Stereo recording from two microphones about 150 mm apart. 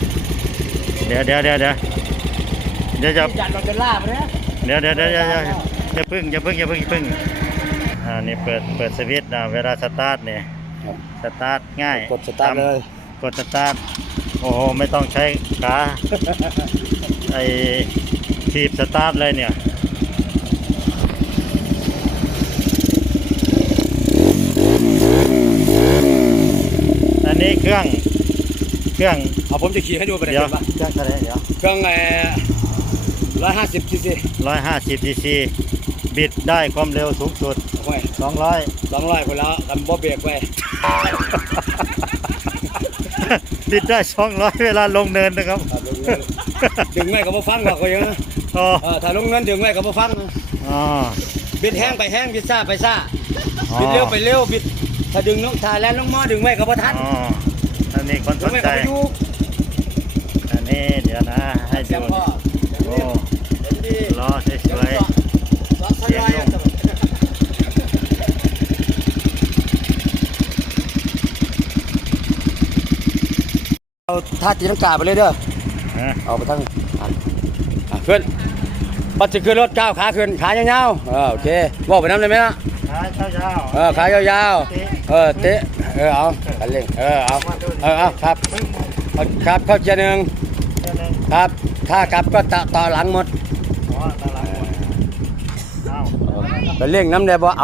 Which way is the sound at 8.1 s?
5° left (ahead or behind).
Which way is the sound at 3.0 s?
5° left (ahead or behind).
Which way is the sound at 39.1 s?
65° left (ahead or behind).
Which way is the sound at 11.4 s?
10° left (ahead or behind).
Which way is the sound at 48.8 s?
90° left.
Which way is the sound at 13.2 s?
15° left (ahead or behind).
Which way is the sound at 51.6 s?
90° left.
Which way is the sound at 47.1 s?
85° left.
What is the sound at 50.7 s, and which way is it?
Speech, 25° left (ahead or behind).